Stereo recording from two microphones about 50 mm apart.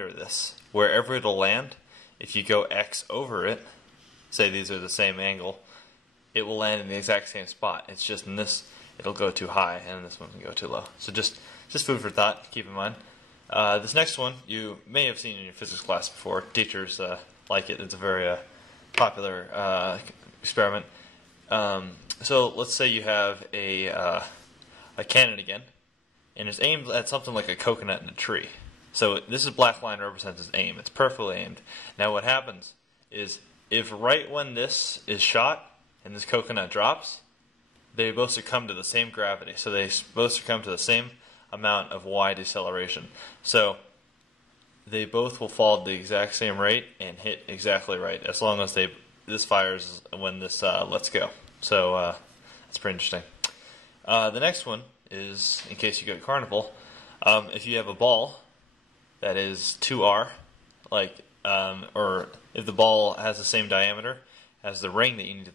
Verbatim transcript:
this. Wherever it'll land, if you go X over it, say these are the same angle, it will land in the exact same spot. It's just in this, it'll go too high, and this one can go too low. So just, just food for thought, keep in mind. Uh, this next one, you may have seen in your physics class before. Teachers uh, like it. It's a very uh, popular uh, experiment. Um, so let's say you have a, uh, a cannon again, and it's aimed at something like a coconut in a tree. So this is black line represents its aim. It's perfectly aimed. Now what happens is if right when this is shot and this coconut drops, they both succumb to the same gravity. So they both succumb to the same amount of y deceleration. So they both will fall at the exact same rate and hit exactly right, as long as they this fires when this uh, lets go. So uh, that's pretty interesting. Uh, the next one is, in case you go to Carnival, um, if you have a ball that is two r, like um, or if the ball has the same diameter as the ring that you need to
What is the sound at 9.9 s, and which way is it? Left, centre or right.
Speech, left.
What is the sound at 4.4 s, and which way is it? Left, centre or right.
Speech, left.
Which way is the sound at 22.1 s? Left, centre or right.
Left.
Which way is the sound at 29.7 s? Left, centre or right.
Left.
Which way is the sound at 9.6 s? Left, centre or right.
Left.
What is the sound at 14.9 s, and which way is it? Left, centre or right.
Speech, left.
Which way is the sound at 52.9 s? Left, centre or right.
Left.